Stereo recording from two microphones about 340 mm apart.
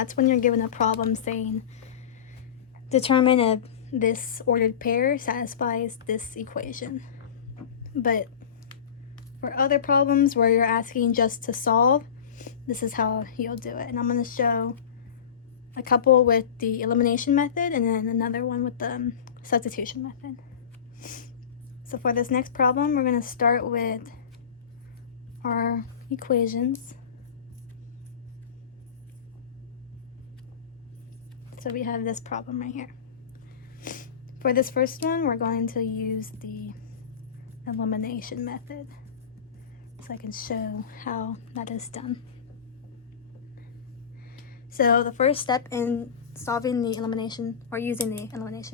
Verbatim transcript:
That's when you're given a problem saying, determine if this ordered pair satisfies this equation. But for other problems where you're asking just to solve, this is how you'll do it. And I'm going to show a couple with the elimination method and then another one with the um, substitution method. So for this next problem, we're going to start with our equations. So we have this problem right here. For this first one, we're going to use the elimination method, so I can show how that is done. So the first step in solving the elimination, or using the elimination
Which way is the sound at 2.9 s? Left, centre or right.
Centre.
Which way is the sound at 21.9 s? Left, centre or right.
Left.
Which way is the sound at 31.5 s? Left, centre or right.
Left.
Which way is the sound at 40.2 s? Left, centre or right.
Left.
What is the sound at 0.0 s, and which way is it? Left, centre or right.
Speech, left.